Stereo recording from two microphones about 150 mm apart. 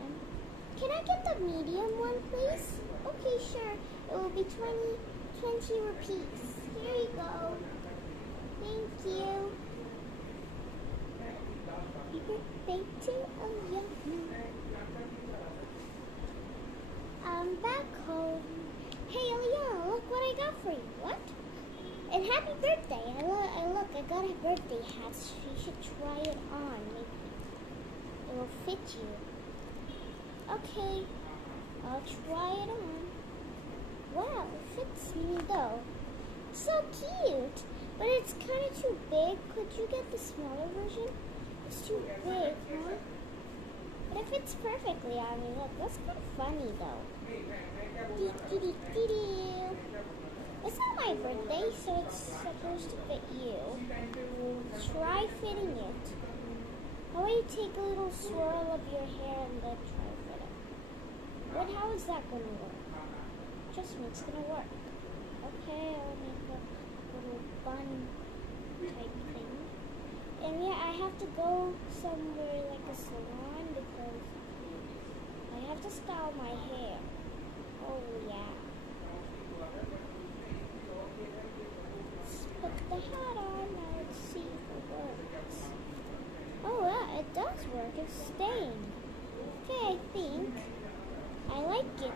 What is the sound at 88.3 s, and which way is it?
A woman's voice, 30° right (ahead or behind).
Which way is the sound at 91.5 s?
35° right (ahead or behind).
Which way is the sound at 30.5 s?
30° right (ahead or behind).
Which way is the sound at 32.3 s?
40° right (ahead or behind).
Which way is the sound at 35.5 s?
30° right (ahead or behind).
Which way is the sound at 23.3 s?
35° right (ahead or behind).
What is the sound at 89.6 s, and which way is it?
A child's voice, 35° right (ahead or behind).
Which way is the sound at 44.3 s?
35° right (ahead or behind).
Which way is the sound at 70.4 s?
35° right (ahead or behind).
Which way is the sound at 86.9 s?
30° right (ahead or behind).